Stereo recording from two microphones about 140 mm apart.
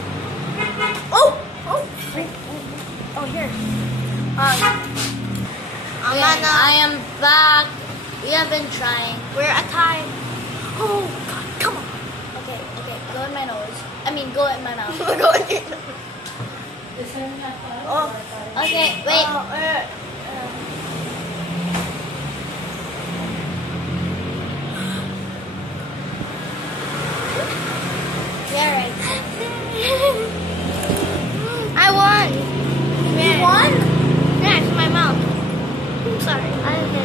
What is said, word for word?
Oh! Oh! Wait, wait, wait. Oh, here. Um, okay, I am back. We have been trying. We're at time. Oh, God, come on. Okay, okay, go in my nose. I mean, go in my mouth. Go in your nose. Oh, okay, wait. Uh, uh, Yeah, right. I won. You won? Yeah, it's my mouth. I'm sorry. I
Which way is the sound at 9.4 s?
15° right (ahead or behind).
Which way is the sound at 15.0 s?
20° right (ahead or behind).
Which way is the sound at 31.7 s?
20° right (ahead or behind).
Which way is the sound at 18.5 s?
30° left (ahead or behind).